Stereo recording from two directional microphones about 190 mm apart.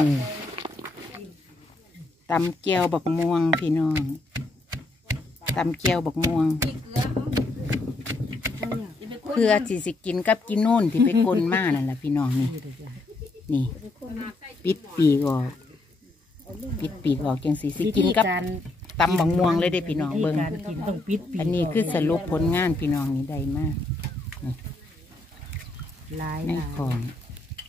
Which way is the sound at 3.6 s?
10° left (ahead or behind).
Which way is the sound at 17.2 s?
5° left (ahead or behind).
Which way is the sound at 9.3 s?
5° left (ahead or behind).